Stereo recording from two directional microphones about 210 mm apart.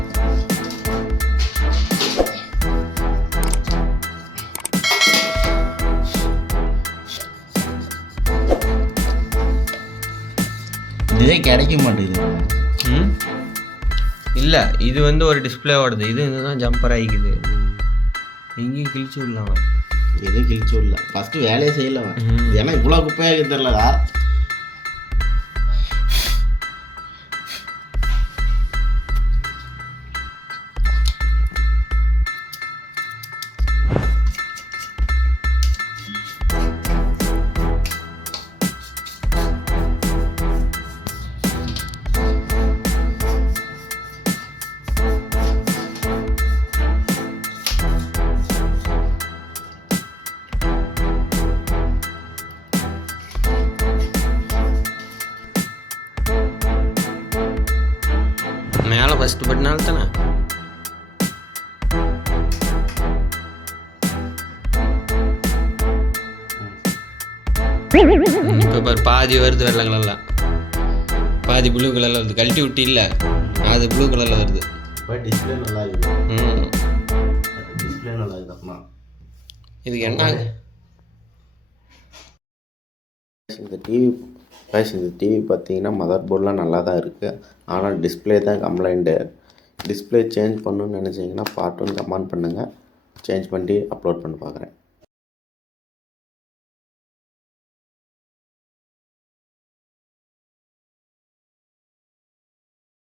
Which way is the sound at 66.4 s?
Centre (ahead or behind).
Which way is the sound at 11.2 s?
50° right (ahead or behind).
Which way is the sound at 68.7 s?
25° right (ahead or behind).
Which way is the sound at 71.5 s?
40° right (ahead or behind).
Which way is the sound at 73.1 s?
Centre (ahead or behind).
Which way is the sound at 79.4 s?
40° right (ahead or behind).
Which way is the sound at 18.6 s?
10° left (ahead or behind).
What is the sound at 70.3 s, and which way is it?
Music, centre (ahead or behind).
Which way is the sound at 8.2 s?
Centre (ahead or behind).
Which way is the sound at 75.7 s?
Centre (ahead or behind).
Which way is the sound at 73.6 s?
45° right (ahead or behind).